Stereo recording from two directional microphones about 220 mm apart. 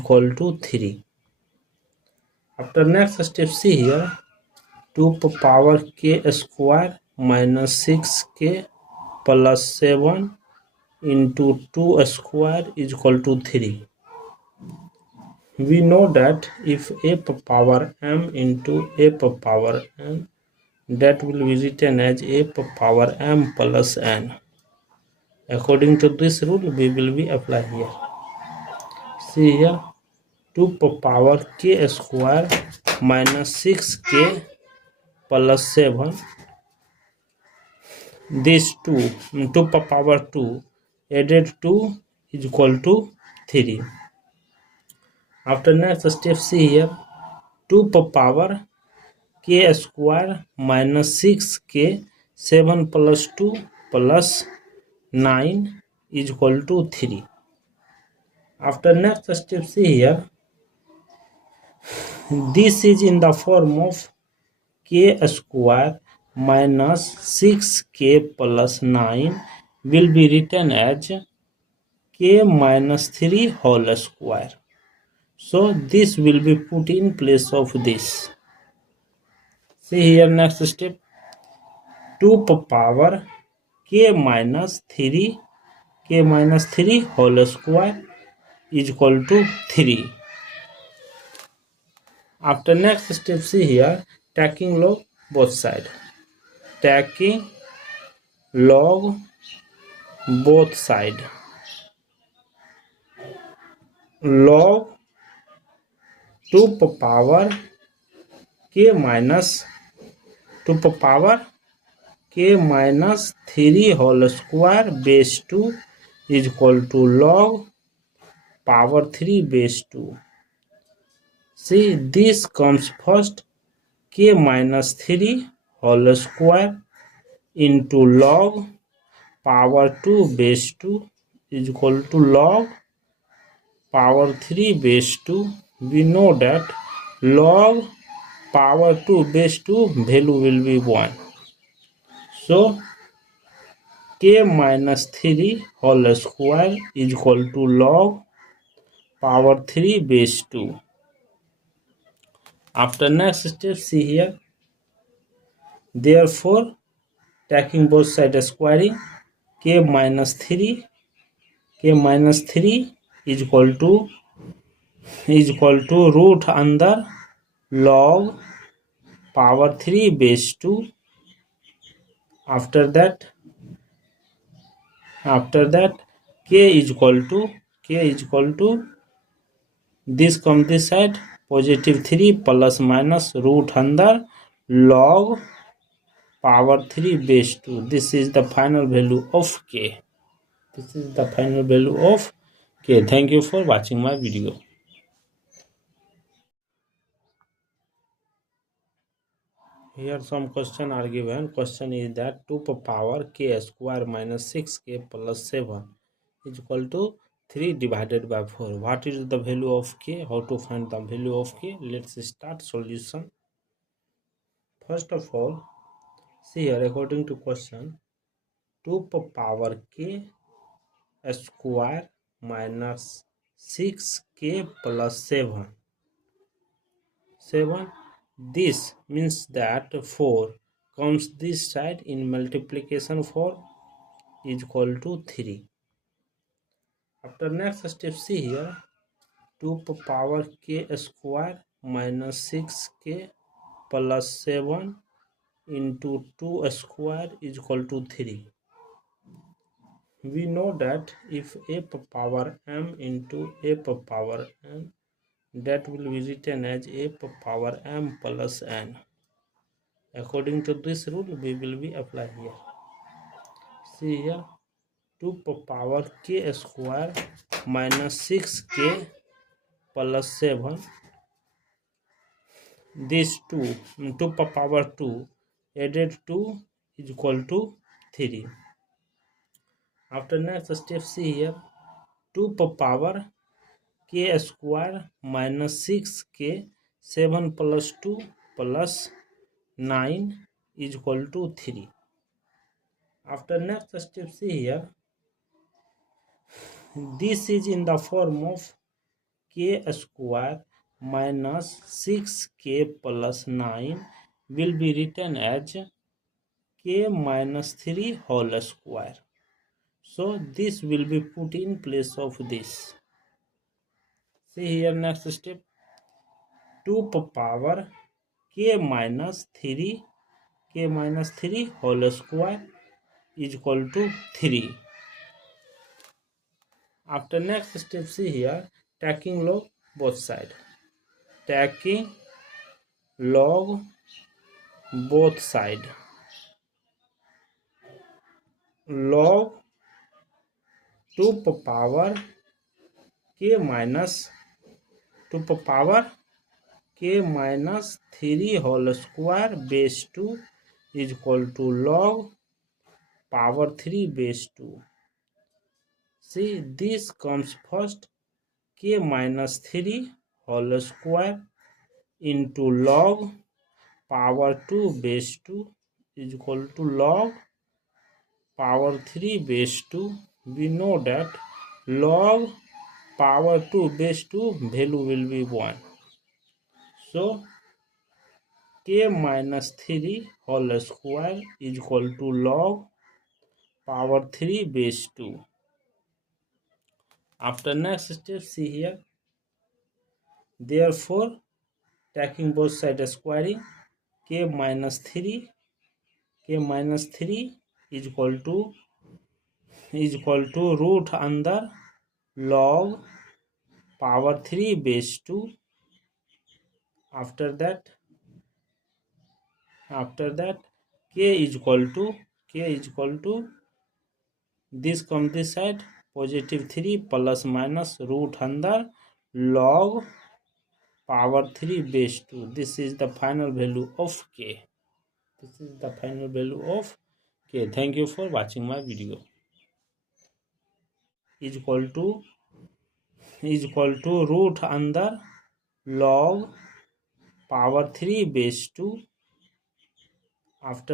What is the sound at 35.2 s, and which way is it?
Speech, 40° right (ahead or behind).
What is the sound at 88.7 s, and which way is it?
Speech, 35° right (ahead or behind).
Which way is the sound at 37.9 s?
40° right (ahead or behind).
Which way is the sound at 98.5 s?
40° right (ahead or behind).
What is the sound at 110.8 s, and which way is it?
Speech, 40° right (ahead or behind).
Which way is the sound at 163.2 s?
35° right (ahead or behind).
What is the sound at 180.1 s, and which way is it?
Speech, 35° right (ahead or behind).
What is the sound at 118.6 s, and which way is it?
Speech, 40° right (ahead or behind).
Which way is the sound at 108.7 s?
40° right (ahead or behind).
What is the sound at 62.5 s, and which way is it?
Speech, 40° right (ahead or behind).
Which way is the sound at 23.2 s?
40° right (ahead or behind).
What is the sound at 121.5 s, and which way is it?
Speech, 40° right (ahead or behind).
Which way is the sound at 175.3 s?
35° right (ahead or behind).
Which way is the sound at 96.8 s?
40° right (ahead or behind).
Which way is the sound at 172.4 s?
35° right (ahead or behind).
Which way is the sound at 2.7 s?
45° right (ahead or behind).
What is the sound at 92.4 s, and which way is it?
Speech, 30° right (ahead or behind).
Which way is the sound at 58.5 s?
40° right (ahead or behind).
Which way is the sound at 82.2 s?
35° right (ahead or behind).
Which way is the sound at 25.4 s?
40° right (ahead or behind).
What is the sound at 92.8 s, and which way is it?
Speech, 35° right (ahead or behind).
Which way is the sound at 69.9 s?
30° right (ahead or behind).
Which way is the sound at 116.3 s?
40° right (ahead or behind).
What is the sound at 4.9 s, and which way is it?
Speech, 40° right (ahead or behind).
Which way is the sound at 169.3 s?
35° right (ahead or behind).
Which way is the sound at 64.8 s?
35° right (ahead or behind).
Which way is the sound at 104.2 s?
40° right (ahead or behind).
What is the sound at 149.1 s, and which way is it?
Speech, 30° right (ahead or behind).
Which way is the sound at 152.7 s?
30° right (ahead or behind).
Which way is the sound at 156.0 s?
40° right (ahead or behind).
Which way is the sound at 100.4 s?
40° right (ahead or behind).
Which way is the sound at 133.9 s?
35° right (ahead or behind).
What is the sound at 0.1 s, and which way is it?
Speech, 40° right (ahead or behind).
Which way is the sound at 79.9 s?
40° right (ahead or behind).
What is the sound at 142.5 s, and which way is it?
Speech, 35° right (ahead or behind).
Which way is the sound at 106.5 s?
40° right (ahead or behind).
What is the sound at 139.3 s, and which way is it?
Speech, 35° right (ahead or behind).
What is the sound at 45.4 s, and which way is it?
Speech, 40° right (ahead or behind).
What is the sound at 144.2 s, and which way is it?
Speech, 35° right (ahead or behind).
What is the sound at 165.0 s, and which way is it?
Speech, 35° right (ahead or behind).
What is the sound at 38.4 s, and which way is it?
Speech, 40° right (ahead or behind).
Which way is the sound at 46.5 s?
40° right (ahead or behind).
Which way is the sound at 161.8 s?
35° right (ahead or behind).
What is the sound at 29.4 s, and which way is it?
Speech, 40° right (ahead or behind).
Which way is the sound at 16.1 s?
40° right (ahead or behind).